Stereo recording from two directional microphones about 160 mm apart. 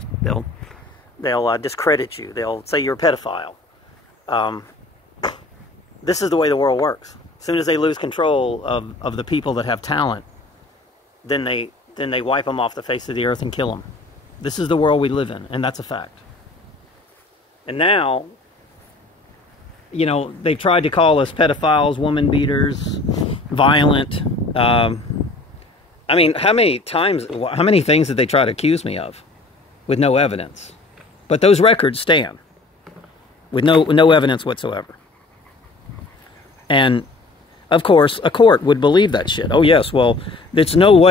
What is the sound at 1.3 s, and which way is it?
Speech, 20° left (ahead or behind).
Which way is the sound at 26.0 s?
40° left (ahead or behind).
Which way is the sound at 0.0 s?
Centre (ahead or behind).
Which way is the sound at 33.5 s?
30° left (ahead or behind).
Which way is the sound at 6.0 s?
20° left (ahead or behind).